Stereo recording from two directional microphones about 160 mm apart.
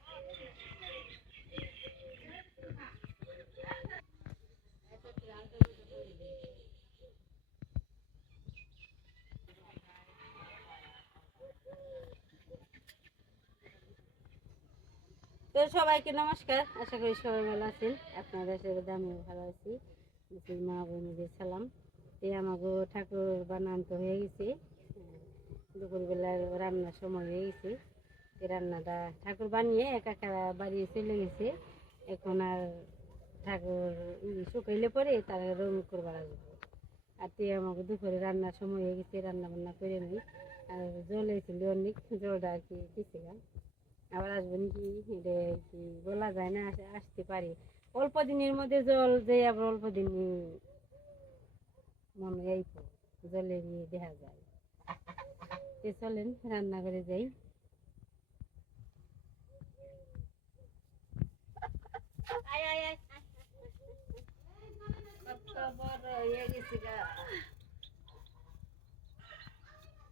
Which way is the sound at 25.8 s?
20° right (ahead or behind).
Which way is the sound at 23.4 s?
20° right (ahead or behind).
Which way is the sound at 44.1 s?
20° right (ahead or behind).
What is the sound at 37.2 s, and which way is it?
Speech, 20° right (ahead or behind).